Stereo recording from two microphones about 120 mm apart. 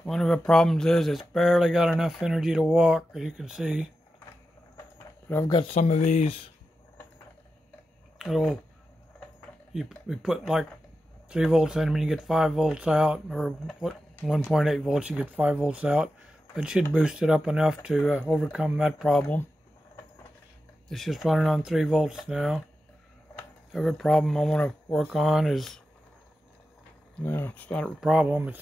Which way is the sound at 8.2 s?
Centre (ahead or behind).